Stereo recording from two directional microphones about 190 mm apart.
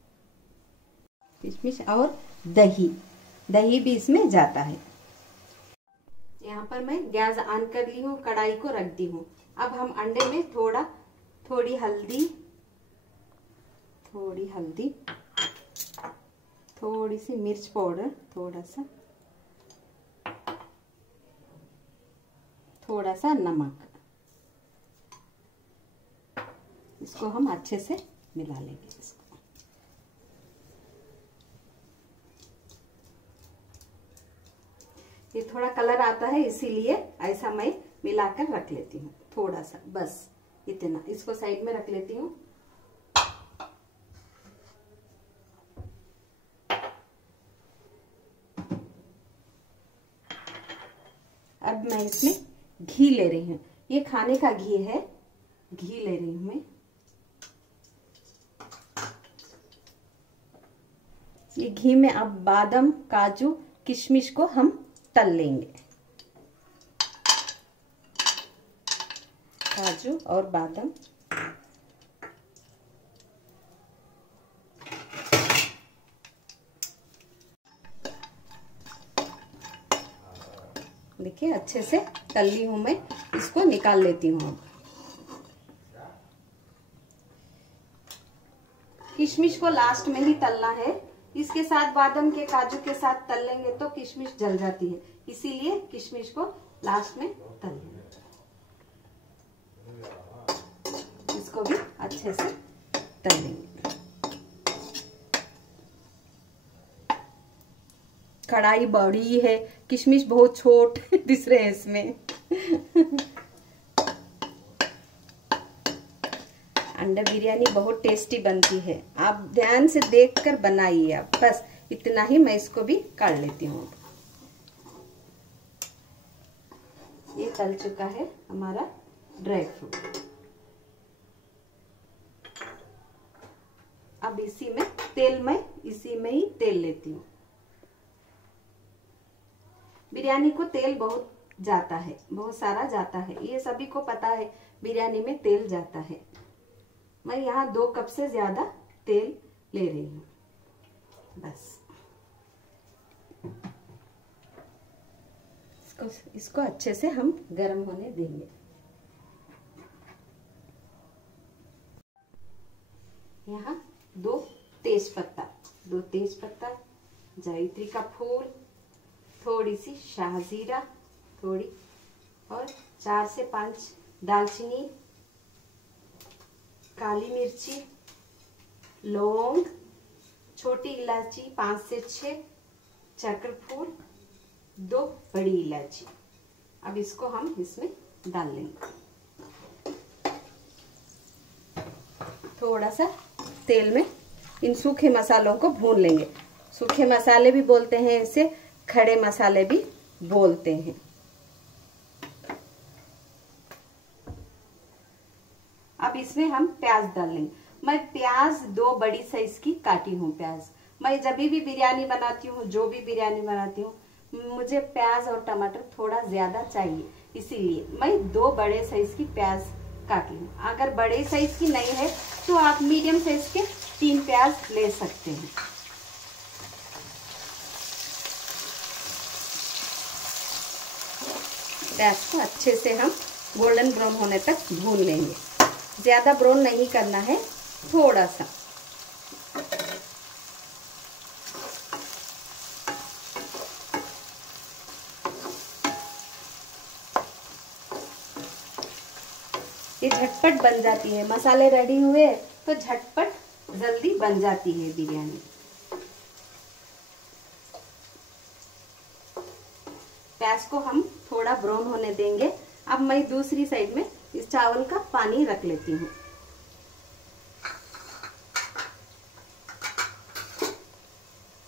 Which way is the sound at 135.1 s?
10° right (ahead or behind).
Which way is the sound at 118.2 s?
45° right (ahead or behind).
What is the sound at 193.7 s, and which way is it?
Speech, 55° right (ahead or behind).